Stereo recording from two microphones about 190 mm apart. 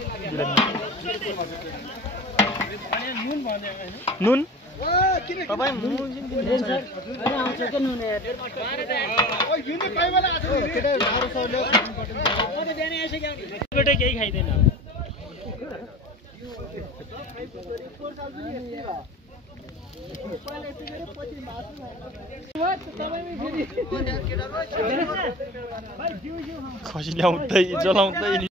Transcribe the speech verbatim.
नुन तपाईँ केही खाइदैन खसी ल्याउँदै जलाउँदै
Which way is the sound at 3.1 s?
50° left (ahead or behind).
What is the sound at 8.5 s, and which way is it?
Speech, 60° left (ahead or behind).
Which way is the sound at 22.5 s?
40° right (ahead or behind).